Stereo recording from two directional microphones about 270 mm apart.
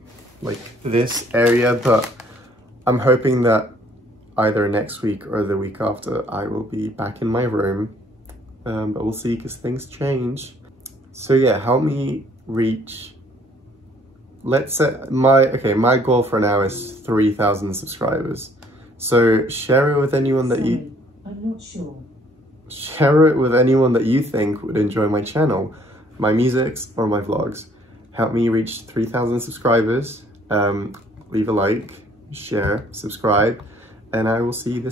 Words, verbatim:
like this area, but I'm hoping that either next week or the week after I will be back in my room, um, but we'll see because things change. So yeah, help me reach, let's say my, okay, my goal for now is three thousand subscribers. So share it with anyone that Sorry, you, I'm not sure. Share it with anyone that you think would enjoy my channel, my musics or my vlogs. Help me reach three thousand subscribers. Um, leave a like, share, subscribe, and I will see you this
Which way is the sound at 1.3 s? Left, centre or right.
Centre.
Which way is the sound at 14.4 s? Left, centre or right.
Centre.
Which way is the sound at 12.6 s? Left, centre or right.
Right.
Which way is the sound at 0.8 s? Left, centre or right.
Right.